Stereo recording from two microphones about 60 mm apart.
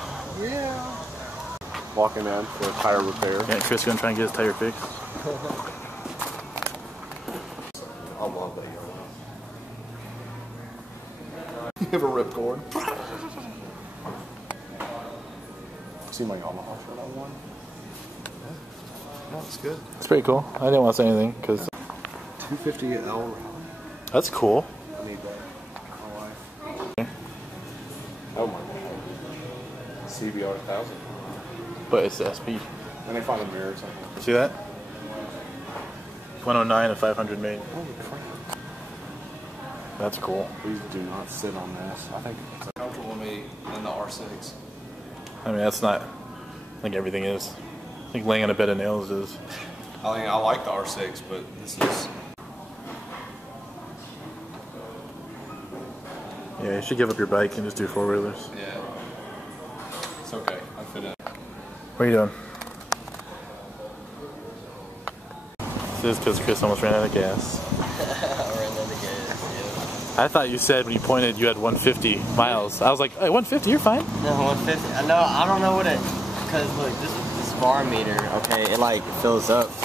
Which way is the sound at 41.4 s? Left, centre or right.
Right.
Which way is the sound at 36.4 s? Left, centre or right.
Centre.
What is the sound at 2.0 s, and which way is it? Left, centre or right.
Speech, right.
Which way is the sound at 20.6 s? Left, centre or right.
Right.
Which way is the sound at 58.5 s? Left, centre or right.
Centre.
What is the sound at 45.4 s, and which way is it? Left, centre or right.
Speech, centre.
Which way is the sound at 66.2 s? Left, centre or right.
Centre.